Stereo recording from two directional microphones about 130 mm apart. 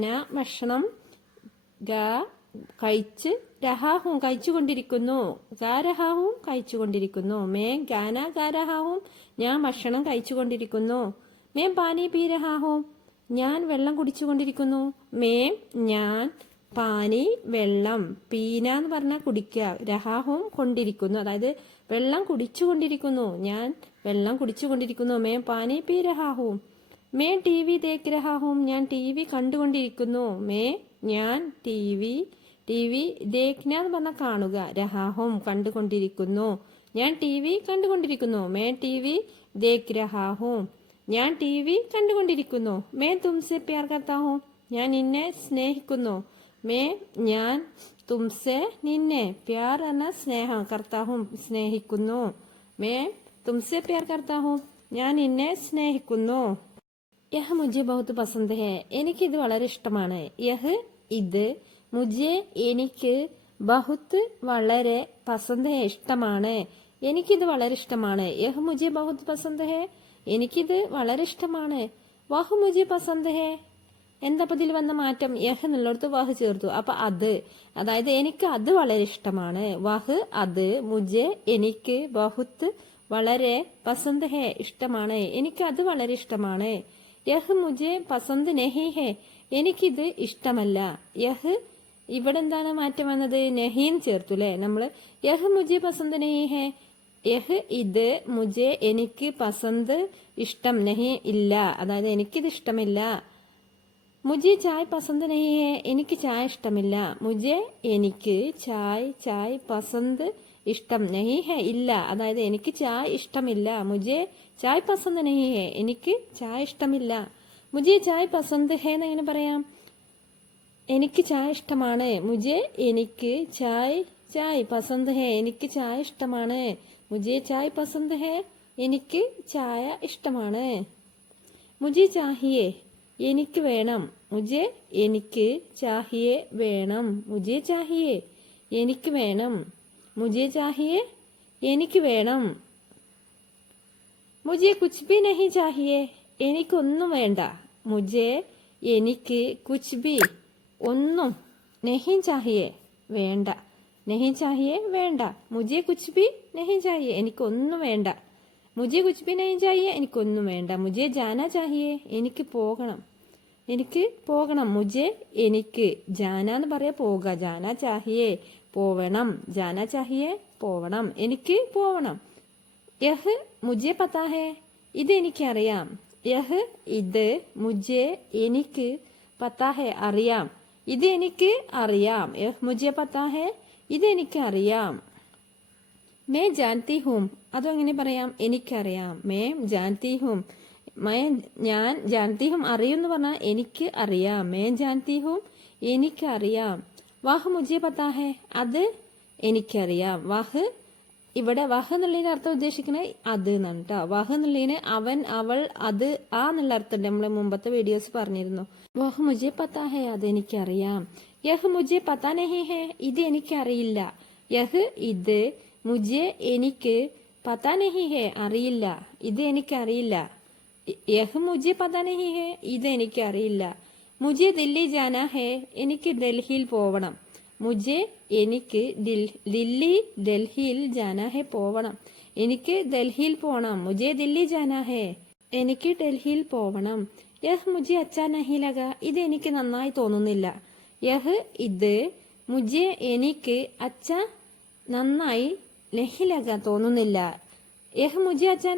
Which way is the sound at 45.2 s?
40° left (ahead or behind).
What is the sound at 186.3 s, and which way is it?
A woman's voice, 45° left (ahead or behind).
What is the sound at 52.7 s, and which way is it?
A woman's voice, 45° left (ahead or behind).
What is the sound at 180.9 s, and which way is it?
A woman's voice, 40° left (ahead or behind).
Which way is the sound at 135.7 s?
40° left (ahead or behind).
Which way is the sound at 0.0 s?
40° left (ahead or behind).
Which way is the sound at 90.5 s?
40° left (ahead or behind).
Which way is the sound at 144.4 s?
40° left (ahead or behind).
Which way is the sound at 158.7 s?
40° left (ahead or behind).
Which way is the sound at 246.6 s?
30° left (ahead or behind).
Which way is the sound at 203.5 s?
40° left (ahead or behind).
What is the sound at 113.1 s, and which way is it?
A woman's voice, 40° left (ahead or behind).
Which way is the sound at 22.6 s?
40° left (ahead or behind).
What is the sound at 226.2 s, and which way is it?
A woman's voice, 40° left (ahead or behind).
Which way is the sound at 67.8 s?
35° left (ahead or behind).